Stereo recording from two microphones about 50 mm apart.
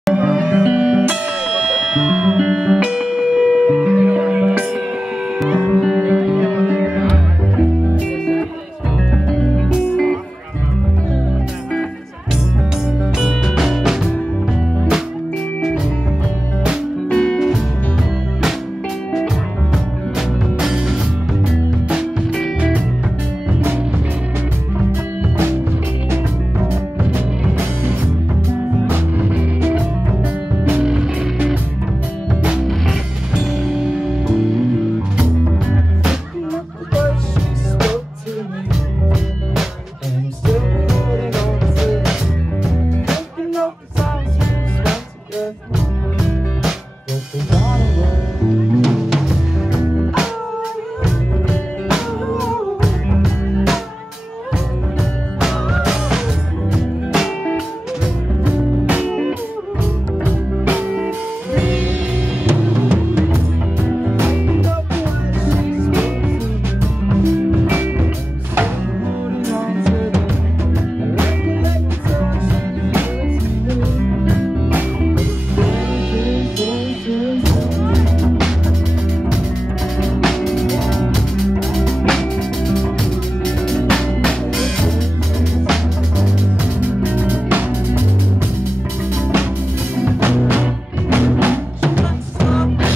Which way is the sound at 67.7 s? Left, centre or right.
Right.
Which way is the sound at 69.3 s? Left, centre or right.
Right.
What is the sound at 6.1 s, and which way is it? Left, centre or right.
Music, centre.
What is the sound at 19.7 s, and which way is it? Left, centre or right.
Music, centre.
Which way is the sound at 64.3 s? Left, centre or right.
Right.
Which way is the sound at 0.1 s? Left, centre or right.
Right.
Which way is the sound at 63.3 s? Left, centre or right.
Right.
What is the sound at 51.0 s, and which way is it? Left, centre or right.
Music, centre.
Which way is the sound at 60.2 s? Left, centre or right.
Right.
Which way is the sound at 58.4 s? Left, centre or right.
Right.